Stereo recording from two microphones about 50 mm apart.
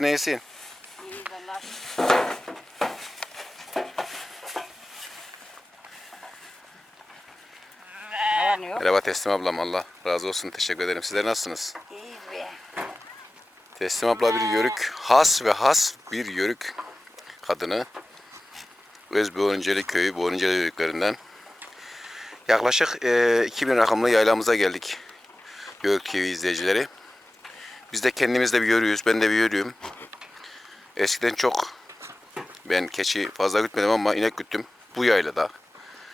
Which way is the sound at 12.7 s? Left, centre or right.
Centre.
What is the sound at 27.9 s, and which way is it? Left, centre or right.
Speech, centre.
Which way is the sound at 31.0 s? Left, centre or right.
Centre.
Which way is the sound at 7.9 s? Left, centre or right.
Centre.